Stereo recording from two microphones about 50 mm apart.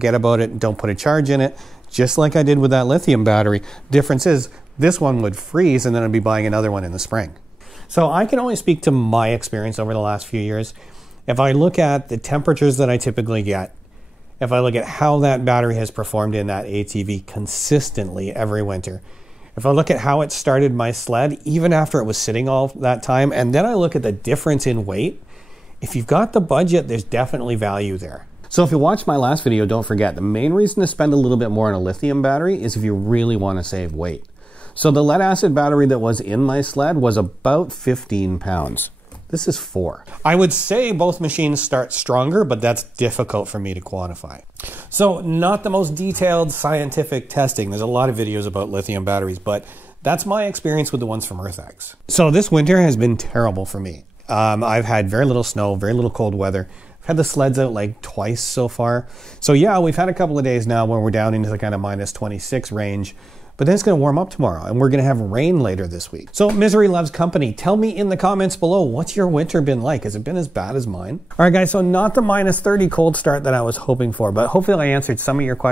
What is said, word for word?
forget about it, don't put a charge in it, just like I did with that lithium battery. Difference is this one would freeze and then I'd be buying another one in the spring. So I can only speak to my experience over the last few years. If I look at the temperatures that I typically get, if I look at how that battery has performed in that A T V consistently every winter, if I look at how it started my sled, even after it was sitting all that time, and then I look at the difference in weight, if you've got the budget, there's definitely value there. So if you watched my last video, don't forget, the main reason to spend a little bit more on a lithium battery is if you really want to save weight. So the lead acid battery that was in my sled was about fifteen pounds. This is four. I would say both machines start stronger, but that's difficult for me to quantify. So not the most detailed scientific testing. There's a lot of videos about lithium batteries, but that's my experience with the ones from EarthX. So this winter has been terrible for me. Um, I've had very little snow, very little cold weather. I've had the sleds out like twice so far. So yeah, we've had a couple of days now where we're down into the kind of minus twenty-six range. But then it's going to warm up tomorrow, and we're going to have rain later this week. So misery loves company. Tell me in the comments below, what's your winter been like? Has it been as bad as mine? All right, guys, so not the minus thirty cold start that I was hoping for, but hopefully I answered some of your questions.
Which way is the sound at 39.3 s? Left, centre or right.
Centre.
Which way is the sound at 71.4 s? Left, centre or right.
Left.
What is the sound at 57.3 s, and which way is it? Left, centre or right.
Speech, centre.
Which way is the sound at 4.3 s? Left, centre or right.
Centre.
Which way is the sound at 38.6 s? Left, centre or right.
Left.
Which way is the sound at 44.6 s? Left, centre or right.
Right.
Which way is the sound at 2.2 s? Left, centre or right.
Centre.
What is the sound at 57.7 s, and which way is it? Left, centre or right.
Speech, centre.